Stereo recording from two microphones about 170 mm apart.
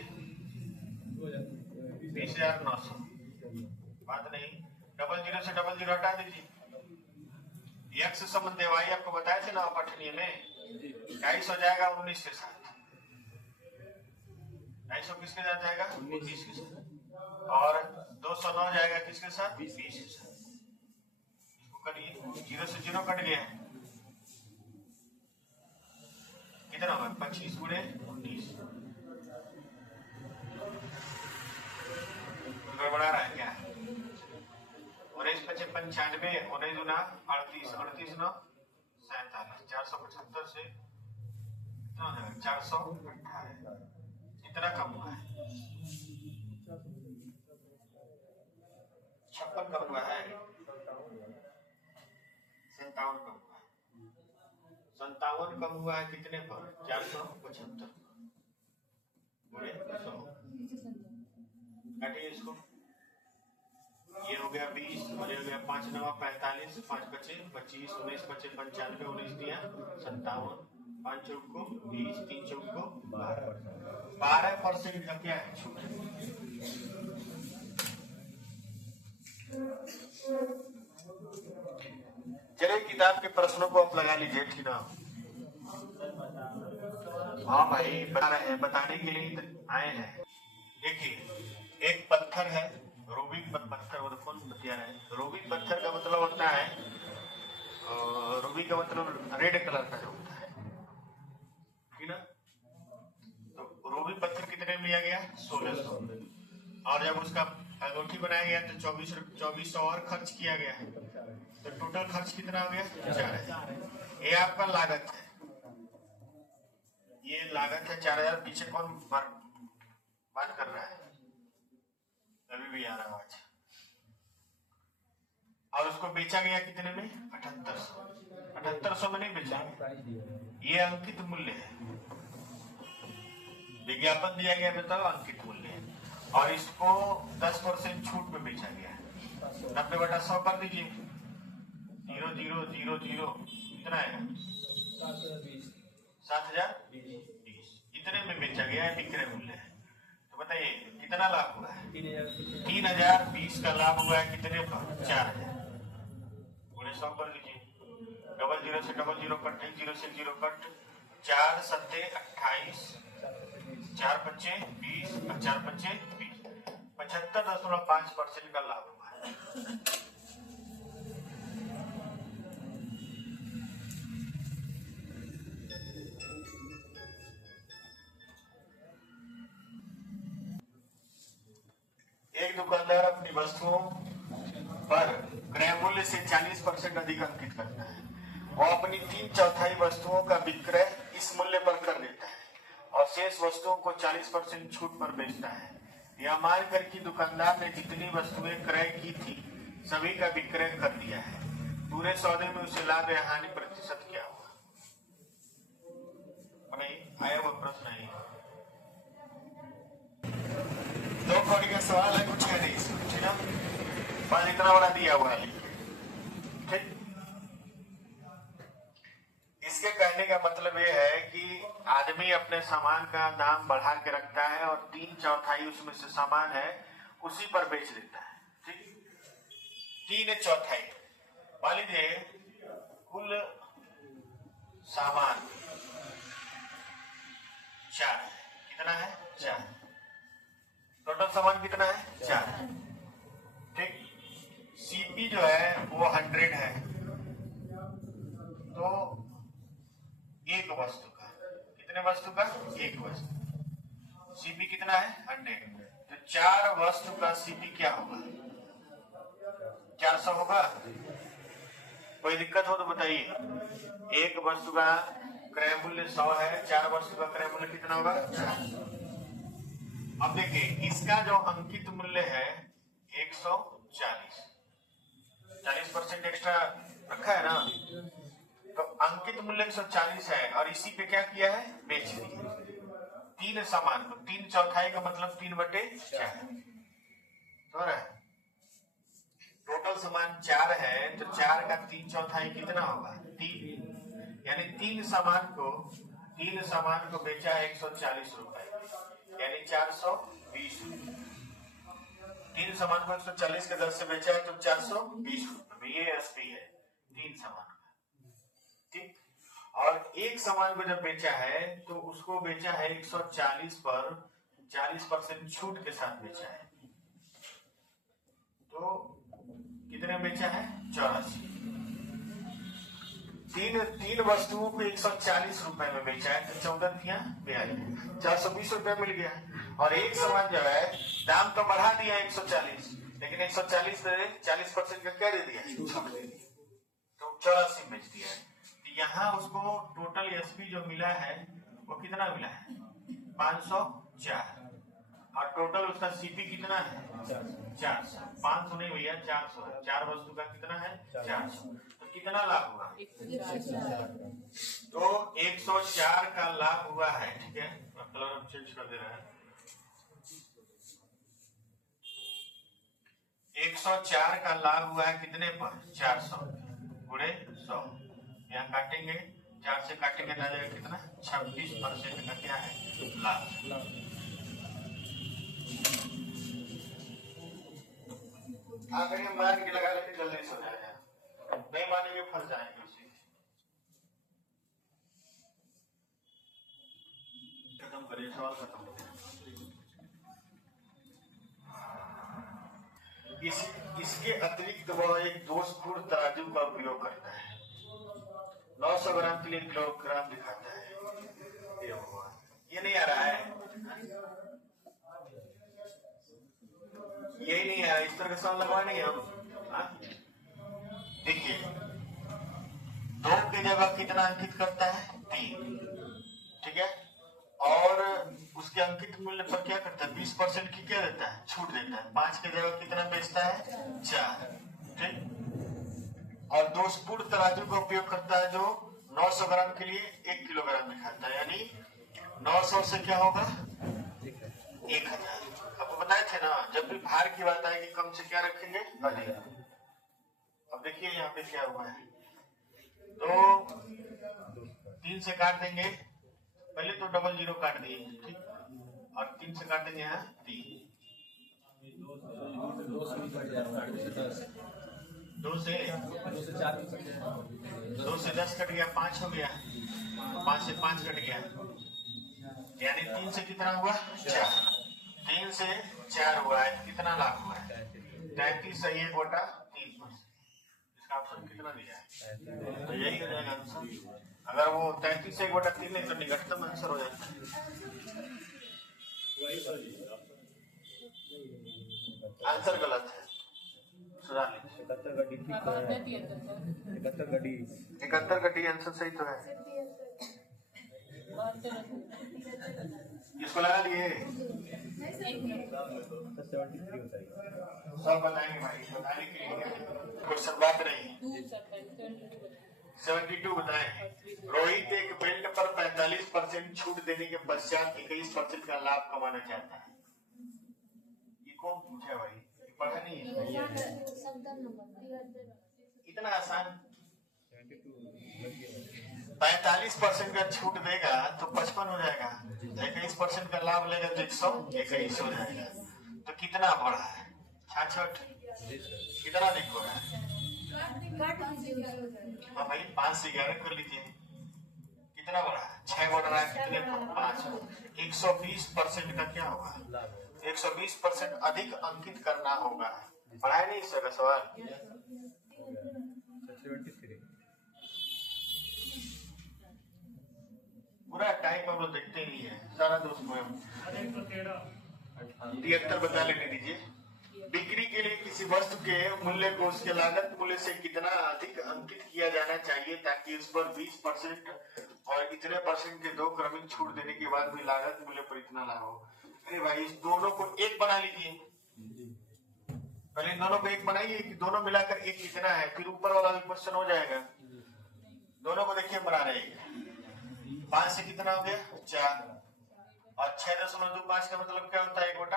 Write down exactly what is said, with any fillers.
बीस हजार नौ सौ बात नहीं। डबल जीरो से डबल जीरो हटा दीजिए। एक्स संबंध वाई आपको बताए थे ना पठनीय में, ढाई सौ जाएगा उन्नीस के साथ, ढाई सौ किसके साथ जाएगा उन्नीस के साथ, और दो सौ नौ जाएगा किसके साथ बीस के साथ। इसको करिए, जीरो से जीरो कट गया, कितना होगा पच्चीस गुणे उन्नीस। गड़बड़ा रहा है क्या? उन्नीस पचे पंचानवे, उन्नीस गुना अड़तीस, अड़तीस नौ सैतालीस, चार सौ पचहत्तर से चार सौ अठारह, इतना कम हुआ है। छप्पन कम हुआ है, संतावन कम हुआ है। संतावन कम हुआ है कितने पर? चार सौ पचहत्तर गुणे सौ। काटिए इसको, ये हो गया बीस, और ये हो गया पांच नवा पैंतालीस, पांच पचे पच्चीस, उन्नीस पचे पंचानवे, उन्नीस दिया संतावन, पांच चौक को बीस, तीन चौक को बारह, बारह परसेंट का क्या है छूट। चलिए किताब के प्रश्नों को आप लगा लीजिए, ठीक ना? हाँ भाई बता रहे हैं, बताने के लिए आए हैं। देखिए एक पत्थर है, रूबिक पत्थर, वो कौन बतिया रहे हैं? रूबिक पत्थर का मतलब होता है, रूबिक का मतलब रेड कलर का जो होता है, ठीक ना? तो रूबिक पत्थर कितने में लिया गया? सोलह सौ, और जब उसका अंगूठी बनाया गया तो चौबीस चौबीस सौ और खर्च किया गया है, तो टोटल खर्च कितना हो गया? चार हजार। ये आपका लागत है, ये लागत है चार हजार। पीछे कौन बात कर रहा है? अभी भी आ रहा आज। और उसको बेचा गया कितने में? अठहत्तर सौ। अठहत्तर सौ में नहीं बेचा, ये अंकित मूल्य है, विज्ञापन दिया गया बताओ अंकित मूल्य है, और इसको दस परसेंट छूट में बेचा गया। नब्बे बटा सौ कर दीजिए, जीरो जीरो जीरो जीरो कितना है? सात हजार बीस, इतने में बेचा गया है, विक्रय मूल्य है। तो बताइए कितना लाभ हुआ है? तीन हजार बीस का लाभ हुआ है कितने पर? चार हजार। गुणे सौ कर लीजिए। डबल जीरो से डबल जीरो कट, एक जीरो से जीरो कट, चार सत्ते अट्ठाईस, चार पच्चे बीस और चार पच्चे बीस, पचहत्तर दशमलव पांच परसेंट का लाभ हुआ है। एक दुकानदार अपनी वस्तुओं पर क्रय मूल्य से चालीस परसेंट अधिक अंकित करता है। वो अपनी तीन चौथाई वस्तुओं का विक्रय इस मूल्य पर कर देता है और शेष वस्तुओं को चालीस परसेंट छूट पर बेचता है। यह मानकर कि दुकानदार ने जितनी वस्तुएं क्रय की थी सभी का विक्रय कर दिया है। पूरे सौदे में उसे लाभ या हानि प्रतिशत क्या हुआ? हमें आया वो प्रश्न है। दो कौड़ी का सवाल है, कुछ है नहीं इसमें, ठीक है? बस इतना बड़ा दिया हुआ है, ठीक। इसके कहने का मतलब ये है कि आदमी अपने सामान का दाम बढ़ा के रखता है और तीन चौथाई उसमें से सामान है उसी पर बेच देता है, ठीक। तीन चौथाई मान लीजिए कुल सामान चार है, कितना है? चार। टोटल सामान कितना है? चार, ठीक। सीपी जो है वो हंड्रेड है, तो एक वस्तु का, कितने वस्तु का? एक वस्तु। सीपी कितना है? हंड्रेड। तो चार वस्तु का सीपी क्या होगा? चार सौ होगा। कोई दिक्कत हो तो बताइए। एक वस्तु का क्रय मूल्य सौ है, चार वस्तु का क्रय मूल्य कितना होगा? चार। अब देखिए इसका जो अंकित मूल्य है एक सौ चालीस, चालीस परसेंट एक्स्ट्रा रखा है ना, तो अंकित मूल्य एक सौ चालीस है और इसी पे क्या किया है? बेच दिया। तीन सामान को तीन चौथाई का मतलब तीन बटे चार, तो रहा है। टोटल सामान चार है तो चार का तीन चौथाई कितना होगा? तीन। यानी तीन सामान को तीन सामान को बेचा है एक सौ चालीस रुपए, यानी चार सौ बीस। तीन सामान को एक सौ चालीस के दर से बेचा है तो चार सौ बीस रुपए। ये एसपी है तीन सामान। ठीक, और एक सामान को जब बेचा है तो उसको बेचा है एक सौ चालीस पर चालीस परसेंट छूट के साथ बेचा है, तो कितने बेचा है? चौरासी। तीन तीन वस्तुओं को एक सौ चालीस रुपए में बेचा है तो चौदह दिया बयालीस, चार सौ बीस रुपया मिल गया। और एक सामान जो है दाम तो बढ़ा दिया एक सौ चालीस, लेकिन एक सौ चालीस चालीस परसेंट का क्या दे दिया? छूट दे दिया, तो चौरासी बेच दिया है। तो यहाँ उसको टोटल एसपी जो मिला है वो कितना मिला है? पांच सौ चार। और टोटल उसका सीपी कितना है? चार सौ। पांच सौ नहीं भैया, चार सौ है। चार वस्तु का कितना है? चार सौ। तो कितना लाभ हुआ? तो एक सौ चार का लाभ हुआ है। ठीक है, कलर हम चेंज कर दे रहे हैं। एक सौ चार का लाभ हुआ है कितने पर? चार सौ गुणे सौ। यहाँ काटेंगे, चार से काटेंगे ना जाएगा कितना? छब्बीस परसेंट का क्या है? लाभ। आखिर मान के लगा लेते जल्दी से हो जाएगा, नहीं मानेंगे फंस जाएंगे उसी। खत्म करिए, सवाल खत्म करिए। इस, इसके अतिरिक्त वह एक दोषपूर्ण तराजू का उपयोग करता है। नौ सौ ग्राम के लिए किलोग्राम दिखाता है। ये नहीं आ रहा है, यही नहीं है। इस तरह का सवाल लगवाएंगे हम। देखिए, दो की जगह कितना अंकित करता है? तीन। ठीक है, और उसके अंकित मूल्य पर क्या करता है? बीस परसेंट की क्या देता है? छूट देता है। पांच की जगह कितना बेचता है? चार। ठीक, और दोषपूर्ण तराजू का उपयोग करता है जो नौ सौ ग्राम के लिए एक किलोग्राम दिखाता है, यानी नौ सौ से क्या होगा? एक हजार। आपको बताए थे ना, जब भी भार की बात आएगी कम से क्या रखेंगे? बढ़ेगा। अब देखिए यहाँ पे क्या हुआ है, तो तीन से काट देंगे, पहले तो डबल जीरो काट दिए, ठीक, और तीन से काट देंगे यहाँ तीन, दो से चार, दो से दस कट गया, पांच हो गया, पांच से पांच कट गया, यानी तीन से कितना हुआ? चार। तीन से चार हुआ है, कितना लाभ हुआ है? तैतीस सही एक बटा तीन परसेंट। इसका ऑप्शन कितना दिया है? तो यही हो जाएगा आंसर। अगर वो तैतीस से एक बटा तीन नहीं तो निकटतम आंसर हो जाता है। आंसर गलत है, सुधार लीजिए। इकहत्तर का डी इकहत्तर का डी इकहत्तर का डी आंसर सही तो है। इसको लगा लिए, सब बताएंगे भाई, बताने के लिए क्वेश्चन बात नहीं। सेवेंटी टू बताएं। रोहित एक बेल्ट पर पैंतालीस परसेंट छूट देने के पश्चात इक्कीस परसेंट का लाभ कमाना चाहता है। ये कौन पूछा भाई? पता नहीं है, इतना आसान। पैंतालीस परसेंट का छूट देगा तो पचपन हो जाएगा, इक्कीस परसेंट का लाभ लेगा तो एक सौ इक्कीस हो जाएगा। तो कितना बढ़ा है? छाछठ। कितना देखो रहा है? हाँ भाई, पांच से ग्यारह कर लीजिए। कितना बढ़ा है? छह बढ़ रहा है, कितने पर? पांच। एक सौ बीस परसेंट का क्या होगा? एक सौ बीस परसेंट अधिक अंकित करना होगा। पढ़ाया नहीं इस तरह का सवाल? पूरा टाइम हम लोग देखते ही है, सारा दोस्त तिहत्तर बता लेने दीजिए। बिक्री के लिए किसी वस्तु के मूल्य को उसके लागत मूल्य से कितना अधिक अंकित किया जाना चाहिए ताकि उस पर बीस परसेंट और इतने परसेंट के दो क्रमिक छूट देने के बाद भी लागत मूल्य पर इतना लाभ हो। अरे भाई, इस दोनों को एक बना लीजिए। पहले इन दोनों को एक बनाइए कि दोनों मिलाकर एक कितना है, फिर ऊपर वाला भी क्वेश्चन हो जाएगा। दोनों को देखिए बना रहे हैं। पांच से कितना हो गया? चार, और छह दशमलव दो पांच का मतलब क्या होता है? एक बटा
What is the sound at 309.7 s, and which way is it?
Speech, 10° left (ahead or behind).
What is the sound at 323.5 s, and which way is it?
Speech, 20° left (ahead or behind).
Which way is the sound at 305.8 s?
10° left (ahead or behind).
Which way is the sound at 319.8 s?
15° left (ahead or behind).